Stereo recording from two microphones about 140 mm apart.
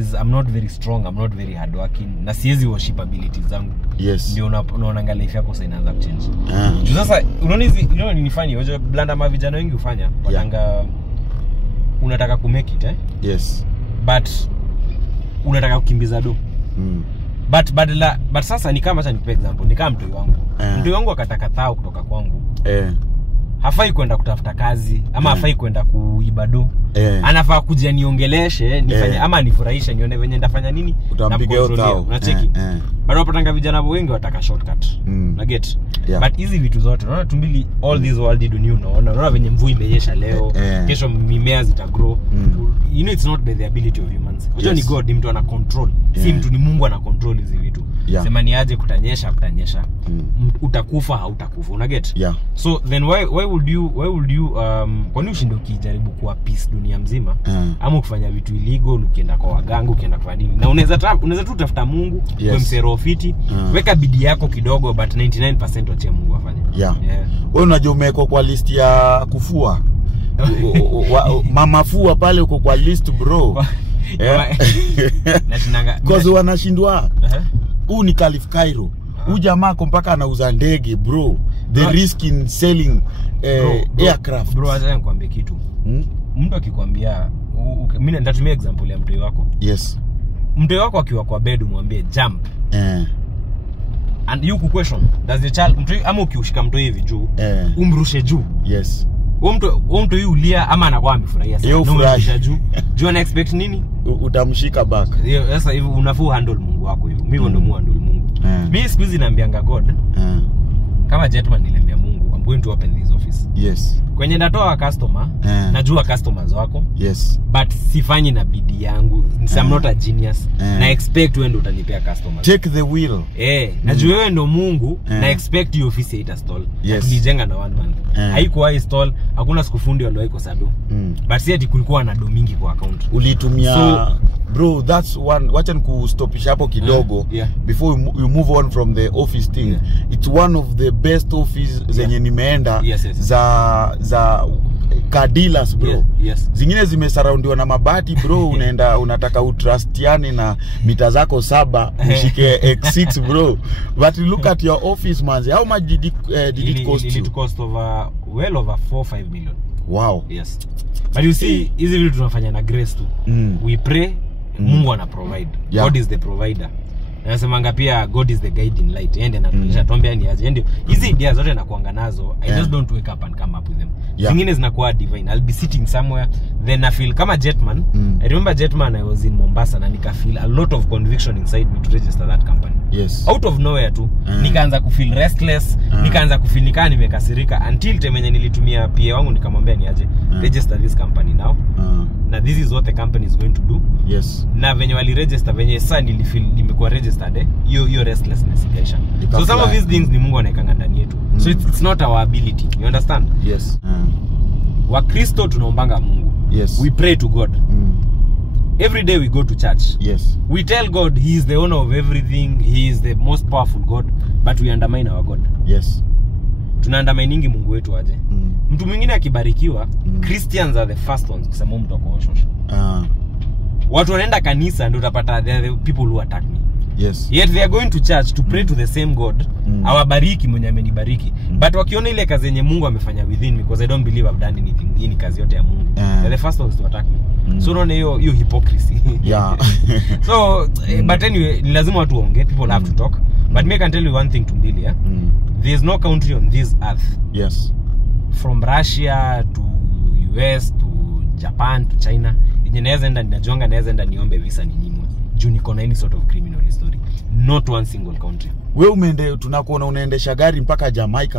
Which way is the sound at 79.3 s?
50° right (ahead or behind).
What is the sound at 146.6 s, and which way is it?
A man's voice, 70° right (ahead or behind).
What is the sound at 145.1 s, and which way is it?
Speech, 80° right.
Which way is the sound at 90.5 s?
10° right (ahead or behind).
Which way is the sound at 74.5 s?
80° right.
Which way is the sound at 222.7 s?
75° right (ahead or behind).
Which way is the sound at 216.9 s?
10° right (ahead or behind).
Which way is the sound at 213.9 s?
10° right (ahead or behind).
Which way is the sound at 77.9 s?
50° right (ahead or behind).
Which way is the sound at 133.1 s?
85° right.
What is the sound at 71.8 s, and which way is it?
Speech, 80° right.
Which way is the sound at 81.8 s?
65° right (ahead or behind).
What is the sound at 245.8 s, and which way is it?
Speech, 5° right (ahead or behind).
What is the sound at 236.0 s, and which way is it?
Speech, 65° right (ahead or behind).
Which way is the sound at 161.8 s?
10° right (ahead or behind).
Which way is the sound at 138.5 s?
55° right (ahead or behind).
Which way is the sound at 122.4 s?
65° right (ahead or behind).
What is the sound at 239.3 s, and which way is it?
A man's voice, 70° right (ahead or behind).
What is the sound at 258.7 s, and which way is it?
A man's voice, 65° right (ahead or behind).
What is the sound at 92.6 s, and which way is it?
Speech, 70° right (ahead or behind).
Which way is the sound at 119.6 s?
10° right (ahead or behind).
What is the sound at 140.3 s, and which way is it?
Speech, 75° right (ahead or behind).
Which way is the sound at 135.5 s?
60° right (ahead or behind).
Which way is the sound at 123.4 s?
15° right (ahead or behind).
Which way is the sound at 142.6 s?
75° right (ahead or behind).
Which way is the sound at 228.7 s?
Centre (ahead or behind).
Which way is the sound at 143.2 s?
65° right (ahead or behind).